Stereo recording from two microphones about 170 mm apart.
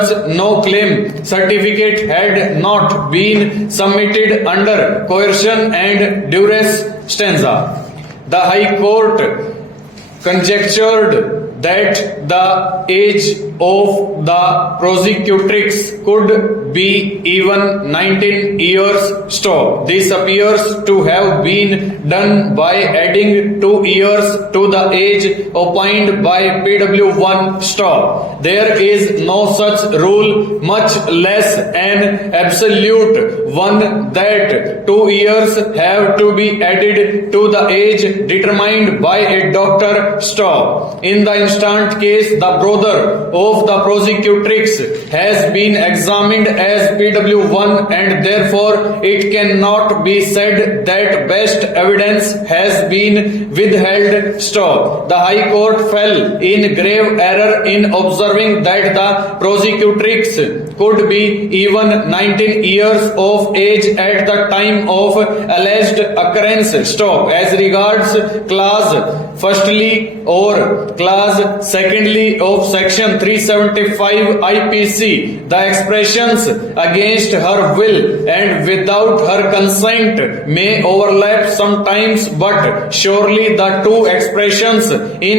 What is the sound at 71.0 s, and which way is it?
A man's voice, 35° left (ahead or behind).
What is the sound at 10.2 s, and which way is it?
A man's voice, 35° left (ahead or behind).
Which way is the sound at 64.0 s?
35° left (ahead or behind).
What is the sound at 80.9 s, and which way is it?
A man's voice, 35° left (ahead or behind).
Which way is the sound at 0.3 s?
35° left (ahead or behind).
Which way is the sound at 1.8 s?
35° left (ahead or behind).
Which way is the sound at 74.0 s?
35° left (ahead or behind).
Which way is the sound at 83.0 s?
35° left (ahead or behind).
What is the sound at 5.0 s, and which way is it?
A man's voice, 35° left (ahead or behind).